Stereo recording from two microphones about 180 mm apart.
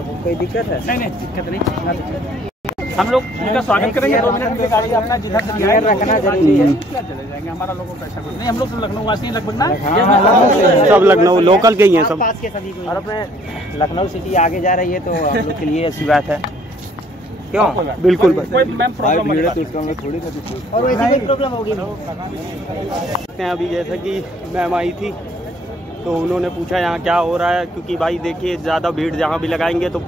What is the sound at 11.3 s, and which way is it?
A man's voice, 20° right (ahead or behind).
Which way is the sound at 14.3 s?
45° left (ahead or behind).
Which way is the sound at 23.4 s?
Centre (ahead or behind).